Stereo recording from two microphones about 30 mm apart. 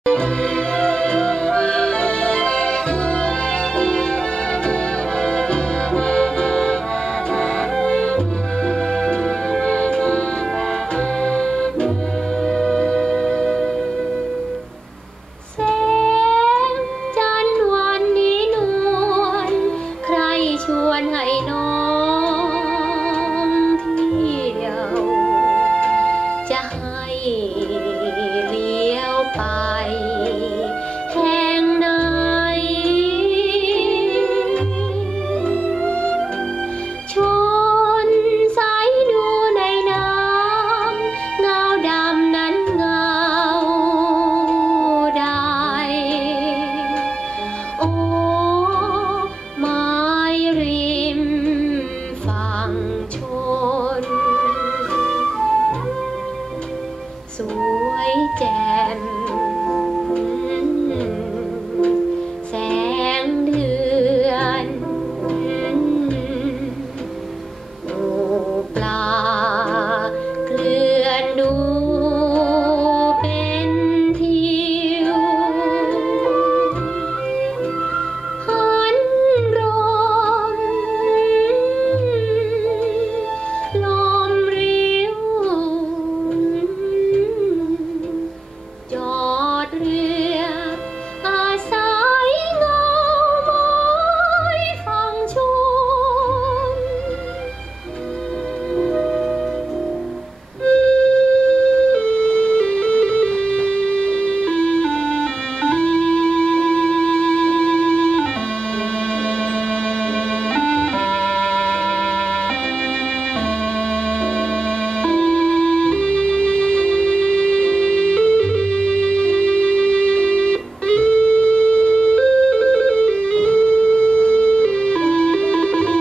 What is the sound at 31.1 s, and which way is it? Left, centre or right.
Music, left.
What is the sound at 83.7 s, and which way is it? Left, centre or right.
Music, left.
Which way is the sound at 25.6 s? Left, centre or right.
Left.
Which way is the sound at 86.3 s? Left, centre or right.
Centre.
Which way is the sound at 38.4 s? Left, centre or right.
Left.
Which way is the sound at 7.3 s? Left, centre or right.
Left.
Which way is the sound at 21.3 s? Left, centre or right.
Left.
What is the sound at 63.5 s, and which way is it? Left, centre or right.
Music, left.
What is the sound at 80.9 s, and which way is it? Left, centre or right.
Humming, left.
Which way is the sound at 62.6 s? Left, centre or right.
Left.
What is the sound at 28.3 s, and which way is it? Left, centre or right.
Music, left.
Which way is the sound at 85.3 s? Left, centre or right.
Left.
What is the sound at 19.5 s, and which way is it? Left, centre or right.
Music, centre.